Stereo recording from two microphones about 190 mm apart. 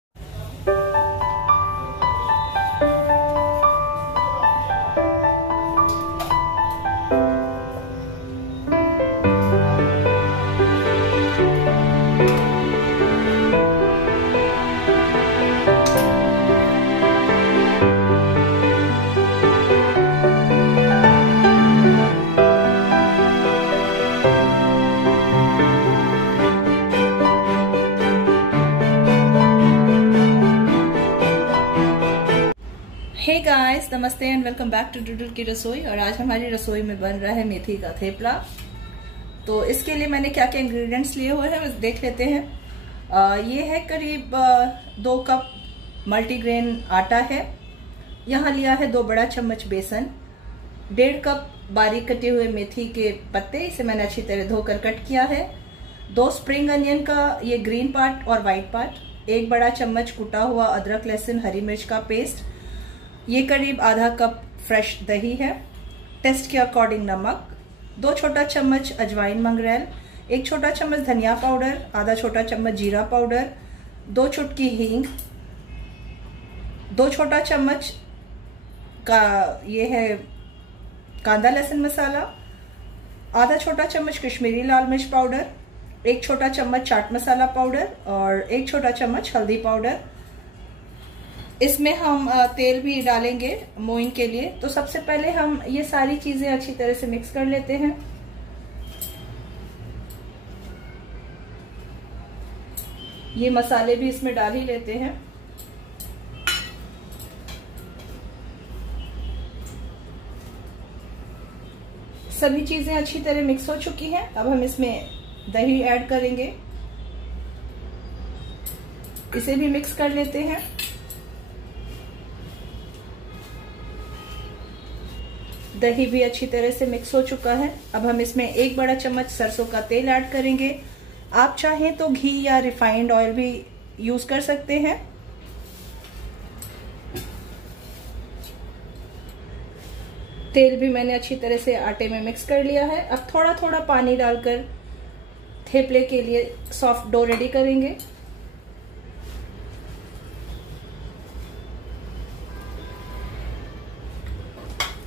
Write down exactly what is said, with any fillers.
Hey guys, नमस्ते and welcome back to doodle की रसोई। और आज हमारी रसोई में बन रहा है मेथी का थेपला। तो इसके लिए मैंने क्या क्या इंग्रेडिएंट्स लिए हुए हैं देख लेते हैं। आ, ये है करीब आ, दो कप मल्टीग्रेन आटा है। यहाँ लिया है दो बड़ा चम्मच बेसन, डेढ़ कप बारीक कटे हुए मेथी के पत्ते, इसे मैंने अच्छी तरह धोकर कट किया है। दो स्प्रिंग अनियन का ये ग्रीन पार्ट और व्हाइट पार्ट, एक बड़ा चम्मच कुटा हुआ अदरक लहसुन हरी मिर्च का पेस्ट, ये करीब आधा कप फ्रेश दही है, टेस्ट के अकॉर्डिंग नमक, दो छोटा चम्मच अजवाइन मंगरेल, एक छोटा चम्मच धनिया पाउडर, आधा छोटा चम्मच जीरा पाउडर, दो चुटकी हींग, दो छोटा चम्मच का ये है कांदा लहसुन मसाला, आधा छोटा चम्मच कश्मीरी लाल मिर्च पाउडर, एक छोटा चम्मच चाट मसाला पाउडर और एक छोटा चम्मच हल्दी पाउडर। इसमें हम तेल भी डालेंगे मोइन के लिए। तो सबसे पहले हम ये सारी चीजें अच्छी तरह से मिक्स कर लेते हैं। ये मसाले भी इसमें डाल ही लेते हैं। सभी चीजें अच्छी तरह मिक्स हो चुकी हैं। अब हम इसमें दही ऐड करेंगे, इसे भी मिक्स कर लेते हैं। दही भी अच्छी तरह से मिक्स हो चुका है। अब हम इसमें एक बड़ा चम्मच सरसों का तेल ऐड करेंगे। आप चाहें तो घी या रिफाइंड ऑयल भी यूज कर सकते हैं। तेल भी मैंने अच्छी तरह से आटे में मिक्स कर लिया है। अब थोड़ा थोड़ा पानी डालकर थेपले के लिए सॉफ्ट डो रेडी करेंगे।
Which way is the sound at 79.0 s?
60° right (ahead or behind).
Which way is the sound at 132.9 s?
70° right (ahead or behind).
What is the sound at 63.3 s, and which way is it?
Speech, 65° right (ahead or behind).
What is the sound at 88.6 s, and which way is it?
A woman's voice, 70° right (ahead or behind).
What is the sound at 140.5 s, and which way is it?
A woman's voice, 55° right (ahead or behind).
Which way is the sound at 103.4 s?
60° right (ahead or behind).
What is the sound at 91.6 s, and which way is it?
A woman's voice, 55° right (ahead or behind).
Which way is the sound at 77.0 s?
65° right (ahead or behind).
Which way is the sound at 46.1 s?
65° right (ahead or behind).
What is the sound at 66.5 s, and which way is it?
A woman's voice, 65° right (ahead or behind).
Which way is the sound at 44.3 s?
65° right (ahead or behind).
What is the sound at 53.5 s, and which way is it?
Speech, 60° right (ahead or behind).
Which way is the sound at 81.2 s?
70° right (ahead or behind).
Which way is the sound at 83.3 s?
70° right (ahead or behind).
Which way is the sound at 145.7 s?
60° right (ahead or behind).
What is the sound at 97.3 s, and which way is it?
A woman's voice, 60° right (ahead or behind).